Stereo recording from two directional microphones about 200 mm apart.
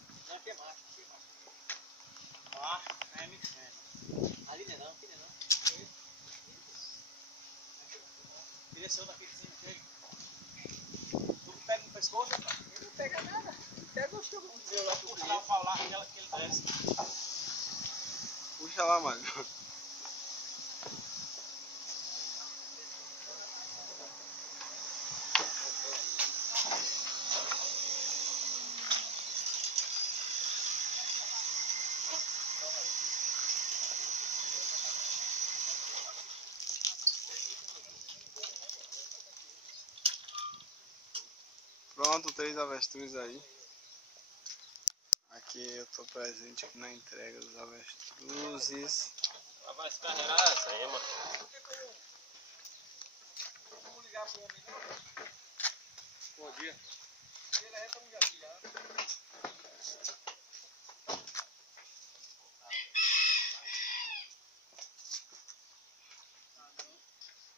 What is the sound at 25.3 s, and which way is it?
Cricket, 5° left (ahead or behind).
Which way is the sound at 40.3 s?
25° right (ahead or behind).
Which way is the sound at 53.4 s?
50° left (ahead or behind).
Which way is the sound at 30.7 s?
35° right (ahead or behind).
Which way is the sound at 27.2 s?
25° right (ahead or behind).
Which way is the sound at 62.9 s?
40° left (ahead or behind).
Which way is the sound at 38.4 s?
15° left (ahead or behind).